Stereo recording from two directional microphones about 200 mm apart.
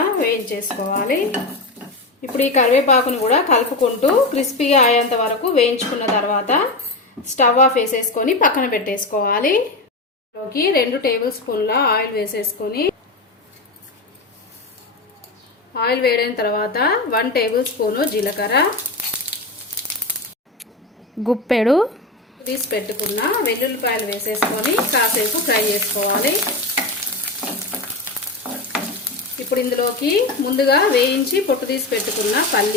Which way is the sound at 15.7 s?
50° left (ahead or behind).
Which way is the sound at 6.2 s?
35° left (ahead or behind).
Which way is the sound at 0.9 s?
45° left (ahead or behind).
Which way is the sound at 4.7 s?
35° left (ahead or behind).